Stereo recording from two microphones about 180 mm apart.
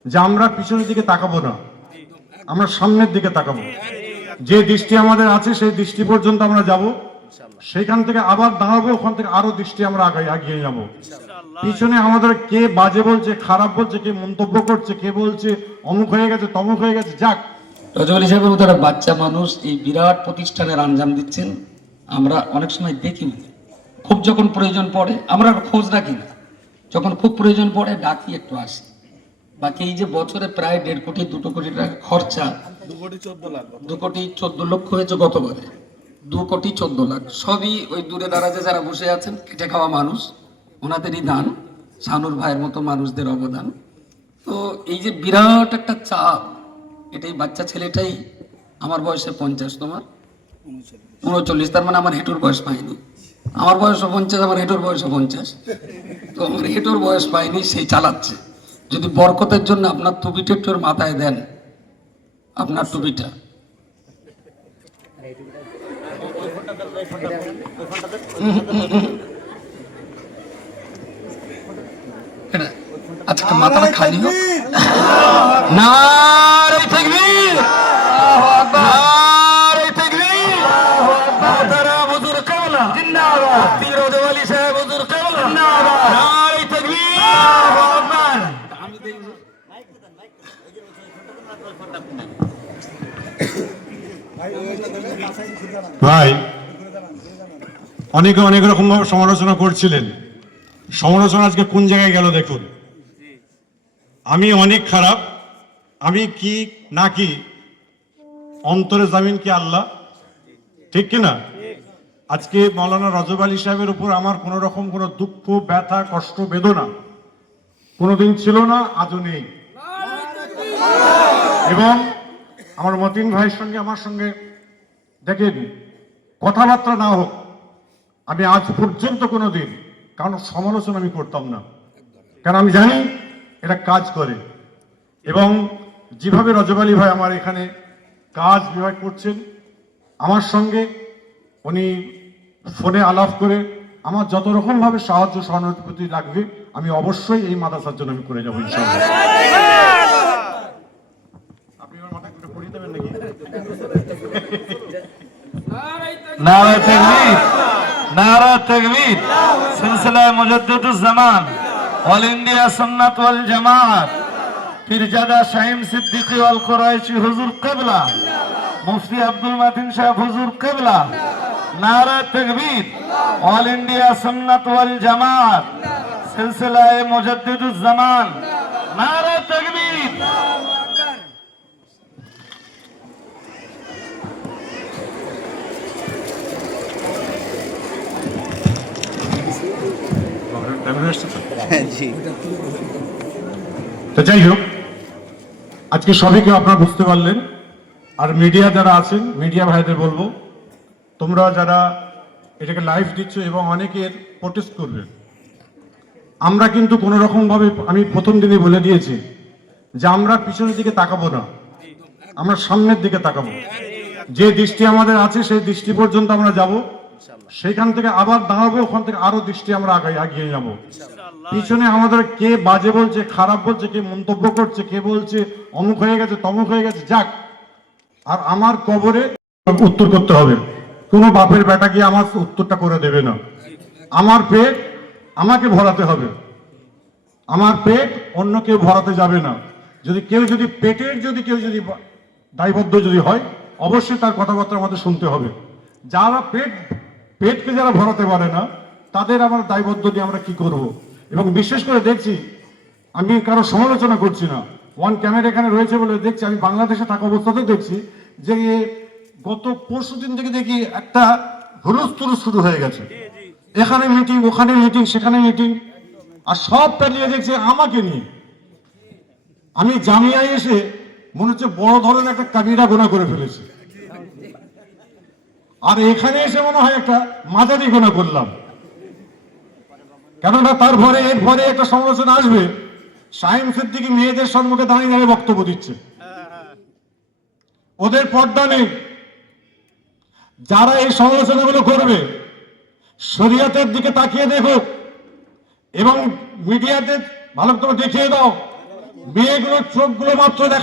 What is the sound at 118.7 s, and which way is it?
A man's voice, 25° right (ahead or behind).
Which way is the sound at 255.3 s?
30° right (ahead or behind).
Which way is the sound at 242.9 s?
15° right (ahead or behind).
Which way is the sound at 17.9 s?
40° right (ahead or behind).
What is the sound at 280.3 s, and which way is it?
A man's voice, 35° right (ahead or behind).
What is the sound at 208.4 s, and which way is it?
A man's voice, 35° right (ahead or behind).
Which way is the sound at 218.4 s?
35° right (ahead or behind).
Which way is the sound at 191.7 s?
25° right (ahead or behind).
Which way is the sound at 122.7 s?
Centre (ahead or behind).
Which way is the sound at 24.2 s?
40° right (ahead or behind).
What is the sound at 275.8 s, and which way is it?
A man's voice, 35° right (ahead or behind).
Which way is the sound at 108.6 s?
40° right (ahead or behind).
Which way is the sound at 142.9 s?
25° right (ahead or behind).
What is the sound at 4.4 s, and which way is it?
A man's voice, 35° right (ahead or behind).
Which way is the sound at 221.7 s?
30° right (ahead or behind).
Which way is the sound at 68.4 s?
30° right (ahead or behind).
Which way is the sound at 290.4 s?
35° right (ahead or behind).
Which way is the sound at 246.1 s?
30° right (ahead or behind).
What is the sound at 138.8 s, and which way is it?
A man's voice, 25° right (ahead or behind).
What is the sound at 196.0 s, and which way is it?
A man's voice, 30° right (ahead or behind).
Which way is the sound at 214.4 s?
30° right (ahead or behind).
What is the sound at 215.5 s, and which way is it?
A man's voice, 10° right (ahead or behind).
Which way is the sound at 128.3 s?
20° right (ahead or behind).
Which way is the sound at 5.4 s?
30° right (ahead or behind).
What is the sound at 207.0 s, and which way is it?
A man's voice, 35° right (ahead or behind).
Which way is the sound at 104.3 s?
45° right (ahead or behind).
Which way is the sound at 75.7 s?
25° right (ahead or behind).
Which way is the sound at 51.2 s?
30° right (ahead or behind).